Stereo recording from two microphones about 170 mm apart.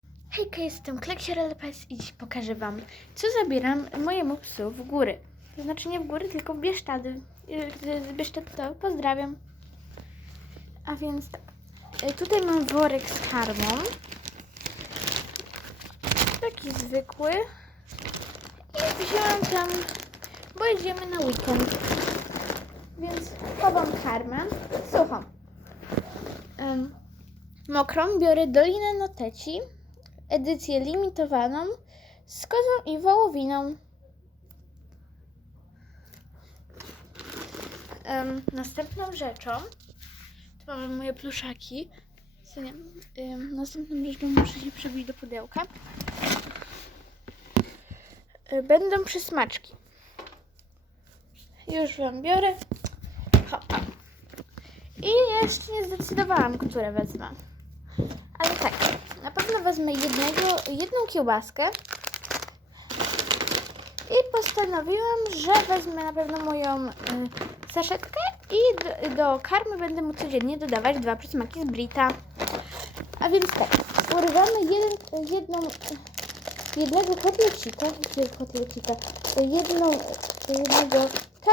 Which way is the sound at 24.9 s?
15° left (ahead or behind).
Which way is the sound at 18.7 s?
5° right (ahead or behind).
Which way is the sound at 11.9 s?
30° right (ahead or behind).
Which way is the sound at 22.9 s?
25° left (ahead or behind).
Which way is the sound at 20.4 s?
10° right (ahead or behind).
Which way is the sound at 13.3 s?
20° right (ahead or behind).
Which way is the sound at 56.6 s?
10° right (ahead or behind).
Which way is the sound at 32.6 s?
25° right (ahead or behind).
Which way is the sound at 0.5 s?
5° right (ahead or behind).